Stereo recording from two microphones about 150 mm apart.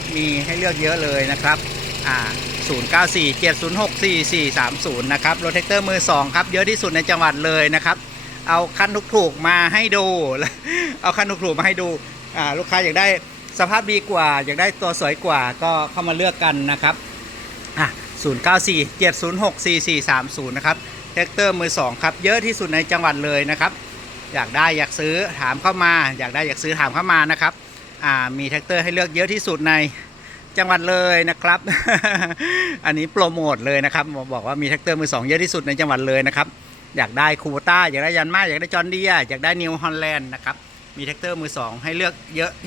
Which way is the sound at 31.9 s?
10° right (ahead or behind).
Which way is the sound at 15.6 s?
30° right (ahead or behind).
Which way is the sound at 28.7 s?
10° right (ahead or behind).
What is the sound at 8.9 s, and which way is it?
Speech, 20° right (ahead or behind).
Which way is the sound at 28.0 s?
5° left (ahead or behind).